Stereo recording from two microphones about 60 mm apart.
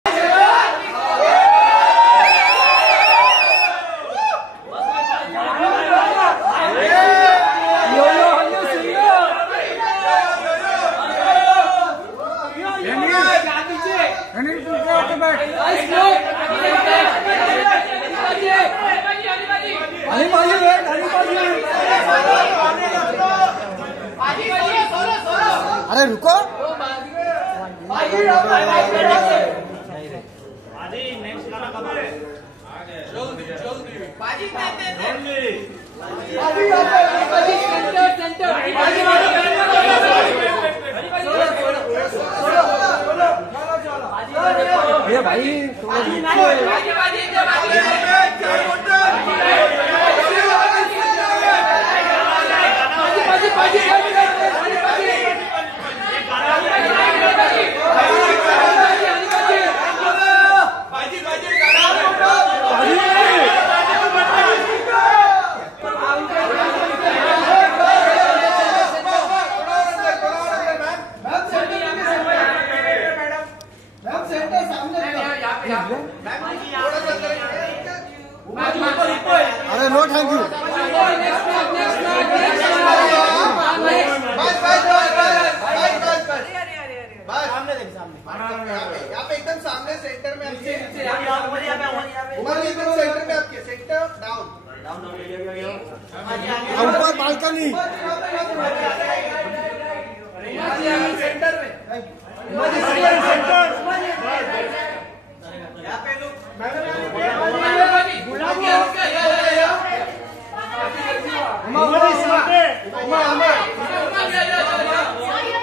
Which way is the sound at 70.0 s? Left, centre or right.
Centre.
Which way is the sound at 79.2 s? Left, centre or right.
Right.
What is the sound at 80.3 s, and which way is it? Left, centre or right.
Chatter, centre.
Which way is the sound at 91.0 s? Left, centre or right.
Centre.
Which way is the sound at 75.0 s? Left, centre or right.
Centre.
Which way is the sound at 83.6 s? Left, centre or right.
Centre.